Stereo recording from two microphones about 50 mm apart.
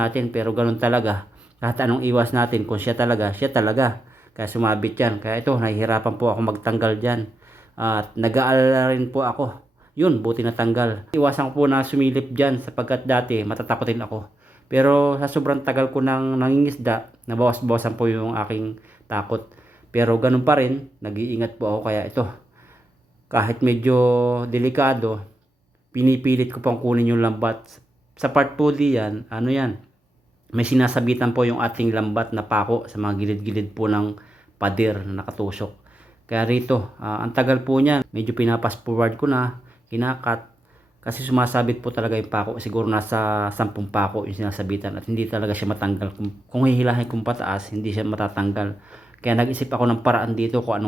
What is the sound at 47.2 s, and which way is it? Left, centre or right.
Speech, centre.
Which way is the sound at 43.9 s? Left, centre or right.
Right.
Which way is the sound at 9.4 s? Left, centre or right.
Right.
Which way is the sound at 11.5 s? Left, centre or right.
Right.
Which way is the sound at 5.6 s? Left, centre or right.
Right.